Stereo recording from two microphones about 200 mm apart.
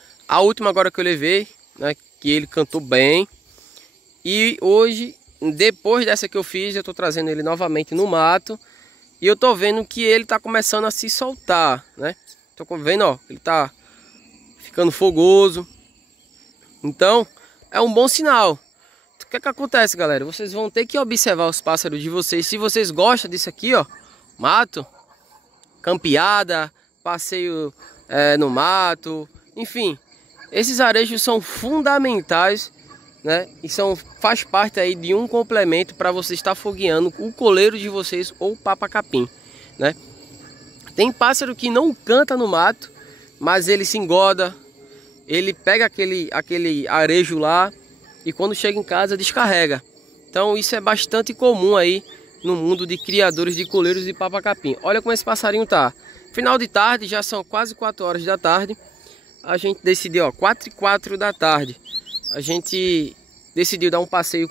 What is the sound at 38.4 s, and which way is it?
Speech, 15° left (ahead or behind).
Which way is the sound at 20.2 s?
30° left (ahead or behind).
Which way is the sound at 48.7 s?
5° right (ahead or behind).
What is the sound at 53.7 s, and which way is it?
Speech, 20° left (ahead or behind).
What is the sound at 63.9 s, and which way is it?
A man's voice, 15° left (ahead or behind).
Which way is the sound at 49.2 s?
10° left (ahead or behind).